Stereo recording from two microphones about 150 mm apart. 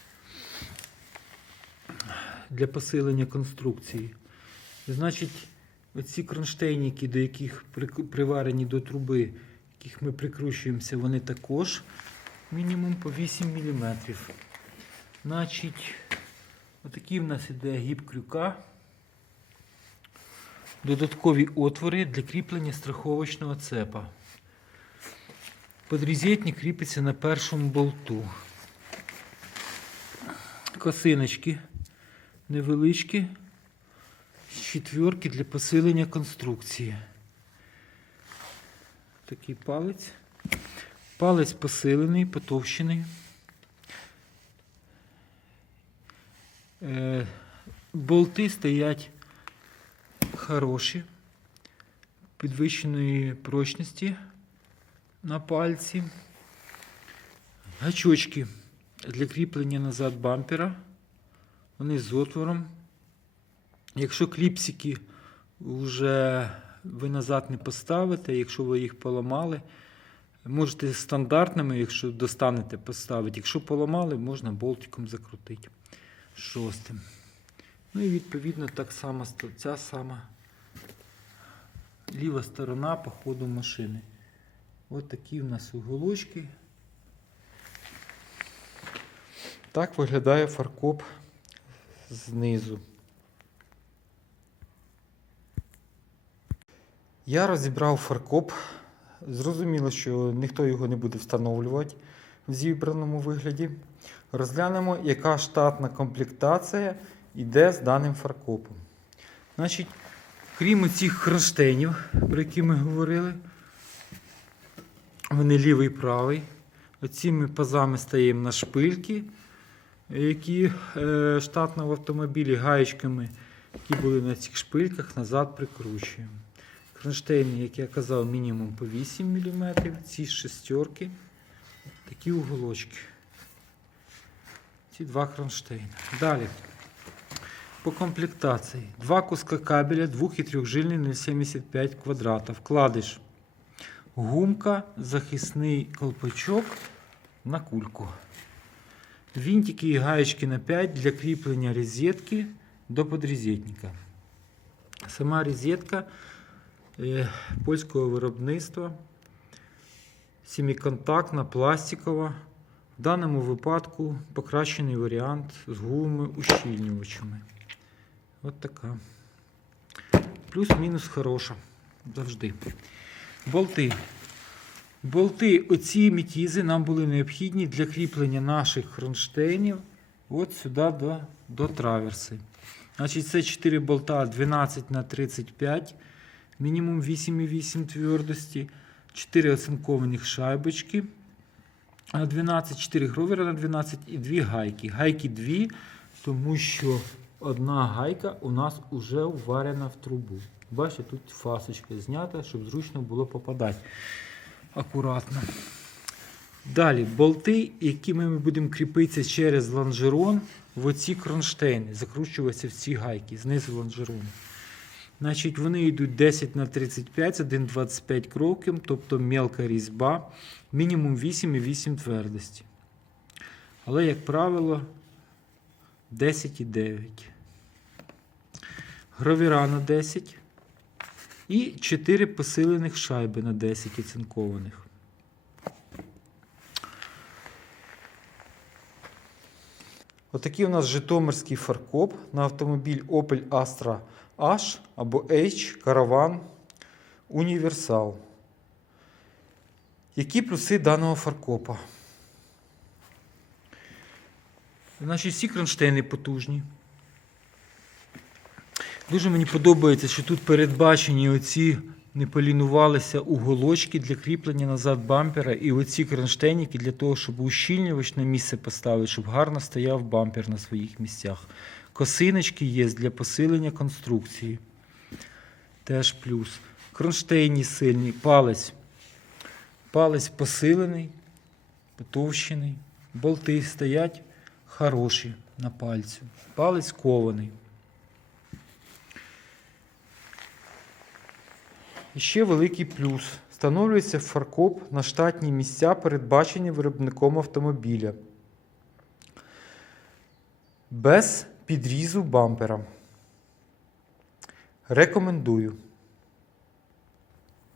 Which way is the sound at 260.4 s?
5° right (ahead or behind).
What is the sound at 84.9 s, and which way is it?
Speech, 25° left (ahead or behind).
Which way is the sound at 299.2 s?
10° right (ahead or behind).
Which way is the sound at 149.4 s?
5° left (ahead or behind).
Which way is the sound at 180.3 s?
15° left (ahead or behind).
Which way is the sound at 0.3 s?
10° right (ahead or behind).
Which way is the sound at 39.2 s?
10° left (ahead or behind).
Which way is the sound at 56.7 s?
5° left (ahead or behind).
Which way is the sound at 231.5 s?
Centre (ahead or behind).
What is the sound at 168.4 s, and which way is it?
Speech, centre (ahead or behind).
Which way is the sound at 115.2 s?
5° right (ahead or behind).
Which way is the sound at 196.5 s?
25° left (ahead or behind).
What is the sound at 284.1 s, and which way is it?
A man's voice, centre (ahead or behind).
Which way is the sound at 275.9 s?
5° right (ahead or behind).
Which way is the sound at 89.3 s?
Centre (ahead or behind).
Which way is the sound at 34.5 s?
5° left (ahead or behind).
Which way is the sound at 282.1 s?
Centre (ahead or behind).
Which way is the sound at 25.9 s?
5° left (ahead or behind).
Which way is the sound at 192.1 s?
Centre (ahead or behind).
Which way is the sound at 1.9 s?
10° left (ahead or behind).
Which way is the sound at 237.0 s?
35° left (ahead or behind).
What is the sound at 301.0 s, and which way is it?
Speech, 5° right (ahead or behind).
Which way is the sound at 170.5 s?
Centre (ahead or behind).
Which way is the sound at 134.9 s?
Centre (ahead or behind).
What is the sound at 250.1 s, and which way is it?
Speech, 5° right (ahead or behind).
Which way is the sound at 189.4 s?
Centre (ahead or behind).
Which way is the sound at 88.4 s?
5° left (ahead or behind).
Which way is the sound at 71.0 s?
5° left (ahead or behind).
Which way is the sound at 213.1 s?
5° right (ahead or behind).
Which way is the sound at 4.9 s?
5° left (ahead or behind).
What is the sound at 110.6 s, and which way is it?
Speech, 10° right (ahead or behind).